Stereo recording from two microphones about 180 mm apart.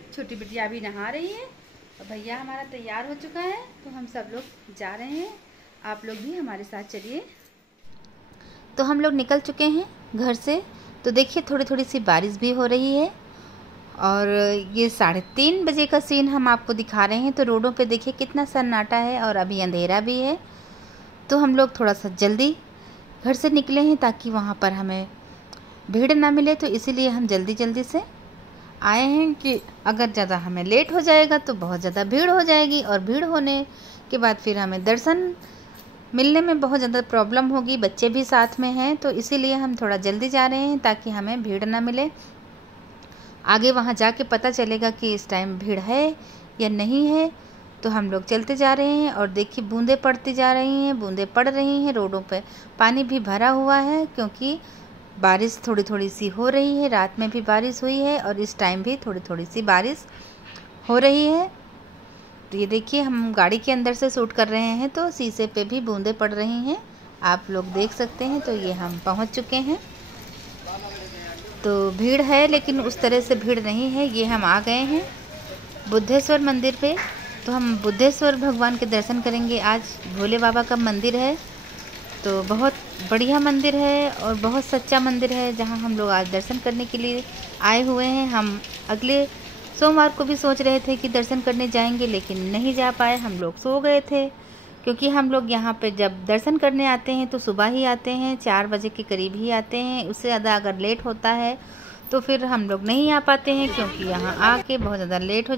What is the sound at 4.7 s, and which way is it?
Speech, 5° right (ahead or behind).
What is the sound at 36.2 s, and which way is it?
Speech, 20° right (ahead or behind).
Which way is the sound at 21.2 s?
15° right (ahead or behind).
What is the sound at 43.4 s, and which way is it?
A woman's voice, 20° right (ahead or behind).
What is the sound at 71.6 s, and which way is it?
A woman's voice, 20° right (ahead or behind).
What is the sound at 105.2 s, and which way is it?
Speech, 45° right (ahead or behind).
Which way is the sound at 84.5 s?
15° right (ahead or behind).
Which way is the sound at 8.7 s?
15° right (ahead or behind).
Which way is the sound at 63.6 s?
20° right (ahead or behind).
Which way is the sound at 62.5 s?
15° right (ahead or behind).